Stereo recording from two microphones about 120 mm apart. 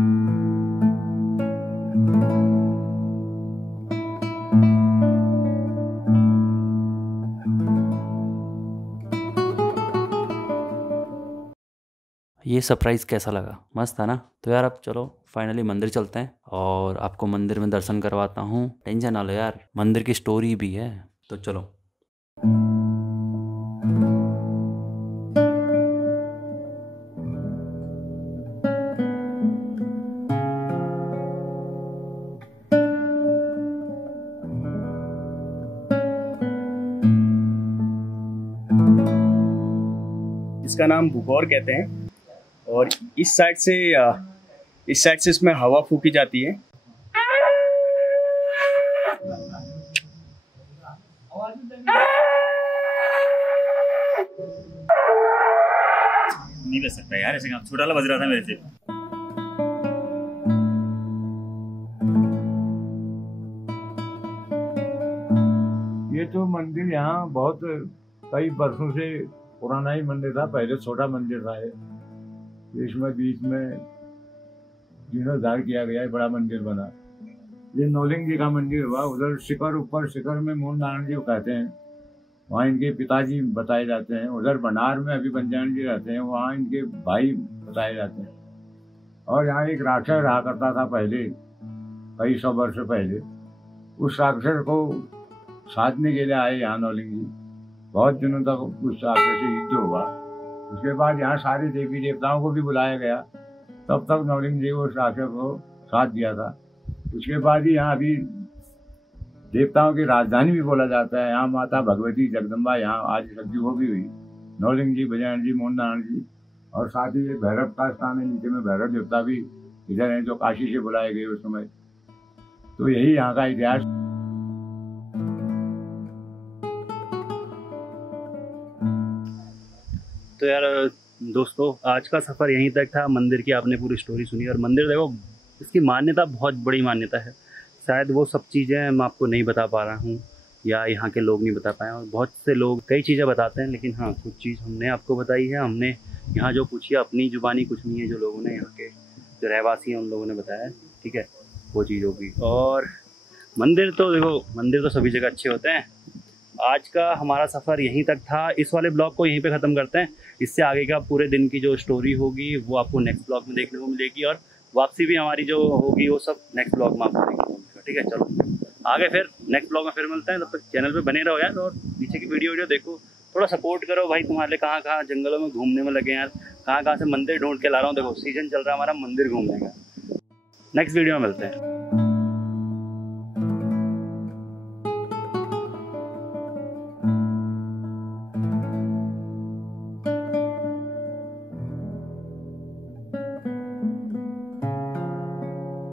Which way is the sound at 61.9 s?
10° left (ahead or behind).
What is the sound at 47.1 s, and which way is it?
Shofar, centre (ahead or behind).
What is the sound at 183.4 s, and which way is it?
Guitar, 10° left (ahead or behind).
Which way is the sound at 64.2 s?
20° left (ahead or behind).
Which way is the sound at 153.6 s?
5° right (ahead or behind).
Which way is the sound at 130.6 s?
5° right (ahead or behind).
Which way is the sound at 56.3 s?
5° left (ahead or behind).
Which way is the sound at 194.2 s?
5° left (ahead or behind).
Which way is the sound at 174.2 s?
5° right (ahead or behind).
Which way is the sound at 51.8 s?
Centre (ahead or behind).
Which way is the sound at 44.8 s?
Centre (ahead or behind).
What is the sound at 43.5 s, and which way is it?
Speech, 10° left (ahead or behind).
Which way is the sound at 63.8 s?
10° left (ahead or behind).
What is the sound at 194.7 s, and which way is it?
Music, 10° left (ahead or behind).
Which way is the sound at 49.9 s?
5° left (ahead or behind).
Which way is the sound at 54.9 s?
10° right (ahead or behind).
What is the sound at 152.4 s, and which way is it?
Hum, 10° right (ahead or behind).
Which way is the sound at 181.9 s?
15° left (ahead or behind).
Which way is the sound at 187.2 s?
15° left (ahead or behind).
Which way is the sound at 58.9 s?
15° left (ahead or behind).